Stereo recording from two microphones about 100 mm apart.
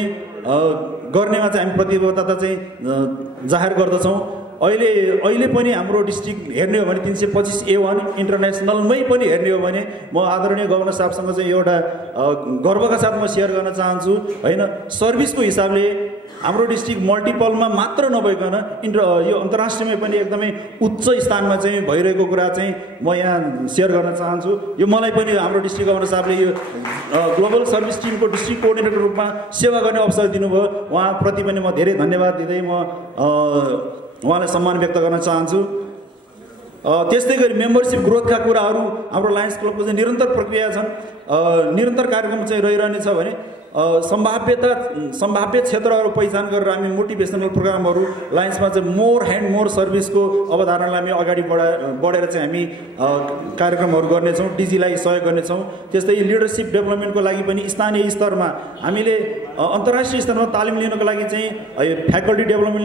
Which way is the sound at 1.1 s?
50° right (ahead or behind).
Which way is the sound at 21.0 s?
50° right (ahead or behind).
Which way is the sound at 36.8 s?
50° right (ahead or behind).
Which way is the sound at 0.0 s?
55° right (ahead or behind).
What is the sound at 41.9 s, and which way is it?
A man's voice, 50° right (ahead or behind).